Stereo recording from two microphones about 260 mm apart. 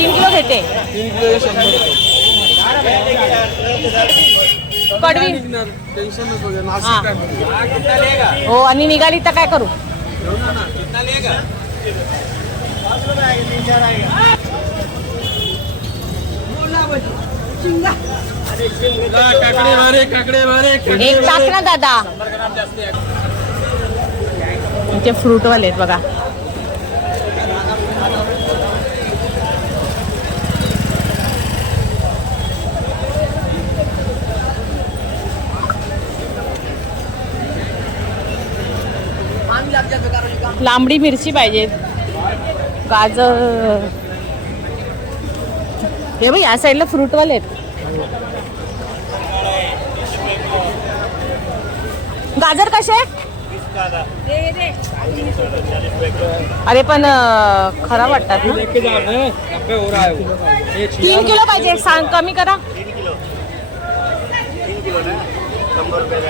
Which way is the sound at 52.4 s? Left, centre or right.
Centre.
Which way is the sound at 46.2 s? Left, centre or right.
Centre.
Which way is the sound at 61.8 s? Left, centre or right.
Centre.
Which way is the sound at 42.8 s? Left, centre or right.
Centre.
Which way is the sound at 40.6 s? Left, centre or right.
Centre.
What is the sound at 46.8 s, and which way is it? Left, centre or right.
A woman's voice, centre.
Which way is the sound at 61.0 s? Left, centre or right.
Centre.